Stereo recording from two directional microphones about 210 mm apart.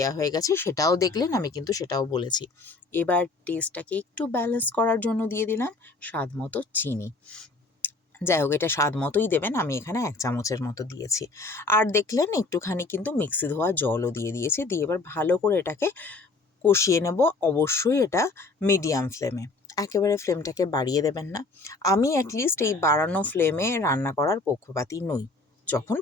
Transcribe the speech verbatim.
দেওয়া হয়ে গেছে, সেটাও দেখলেন, আমি কিন্তু সেটাও বলেছি। এবার টেস্টটাকে একটু ব্যালেন্স করার জন্য দিয়ে দিলাম স্বাদ মতো চিনি। যাই হোক, এটা স্বাদ মতোই দেবেন, আমি এখানে এক চামচের মতো দিয়েছি। আর দেখলেন একটুখানি কিন্তু মিক্সি ধোয়া জলও দিয়ে দিয়েছি। দিয়ে এবার ভালো করে এটাকে কষিয়ে নেব। অবশ্যই এটা মিডিয়াম ফ্লেমে, একেবারে ফ্লেমটাকে বাড়িয়ে দেবেন না। আমি অ্যাটলিস্ট এই বাড়ানো ফ্লেমে রান্না করার পক্ষপাতী নই। যখন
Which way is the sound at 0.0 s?
15° left (ahead or behind).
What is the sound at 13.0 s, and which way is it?
Speech, 10° left (ahead or behind).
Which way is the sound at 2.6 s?
10° left (ahead or behind).